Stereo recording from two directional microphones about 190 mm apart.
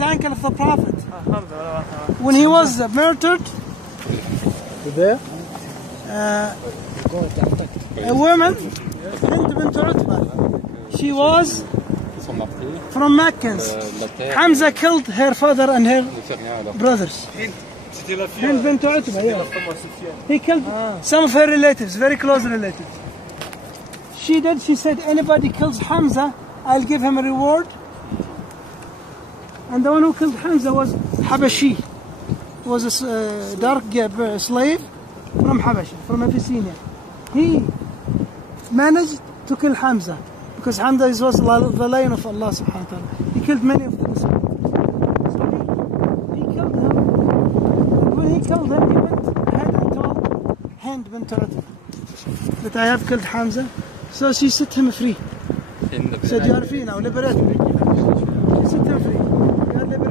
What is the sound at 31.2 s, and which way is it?
Speech, centre (ahead or behind).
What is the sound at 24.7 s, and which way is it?
Speech, 25° right (ahead or behind).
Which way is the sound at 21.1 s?
25° left (ahead or behind).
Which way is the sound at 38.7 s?
20° right (ahead or behind).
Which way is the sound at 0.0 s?
35° left (ahead or behind).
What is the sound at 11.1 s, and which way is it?
Speech, 35° left (ahead or behind).